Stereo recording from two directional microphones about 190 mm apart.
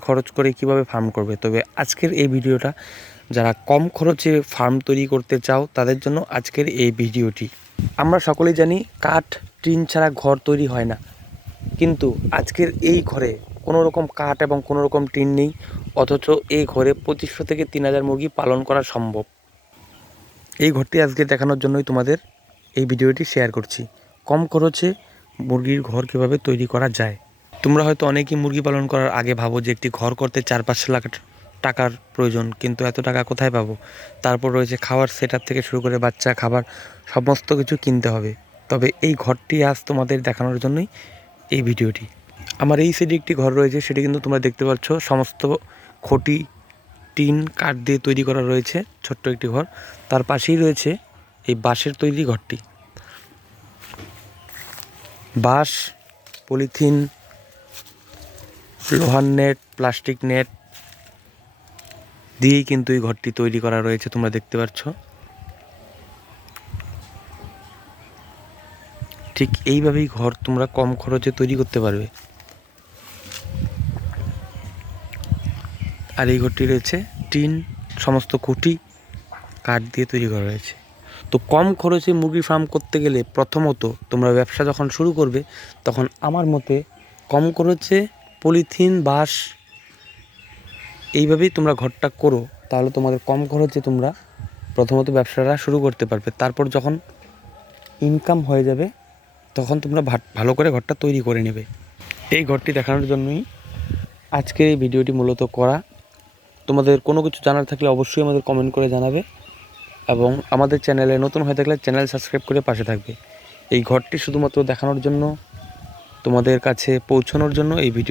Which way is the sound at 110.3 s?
15° right (ahead or behind).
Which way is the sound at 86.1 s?
20° left (ahead or behind).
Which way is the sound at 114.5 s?
5° left (ahead or behind).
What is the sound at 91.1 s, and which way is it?
Speech, 15° right (ahead or behind).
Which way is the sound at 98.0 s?
20° left (ahead or behind).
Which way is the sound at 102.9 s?
10° left (ahead or behind).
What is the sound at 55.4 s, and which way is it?
Speech, 10° right (ahead or behind).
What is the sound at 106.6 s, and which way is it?
Speech, 30° right (ahead or behind).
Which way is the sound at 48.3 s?
15° right (ahead or behind).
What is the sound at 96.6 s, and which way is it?
Speech, 10° left (ahead or behind).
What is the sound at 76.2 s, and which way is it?
Speech, 5° right (ahead or behind).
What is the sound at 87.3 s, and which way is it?
Speech, 5° left (ahead or behind).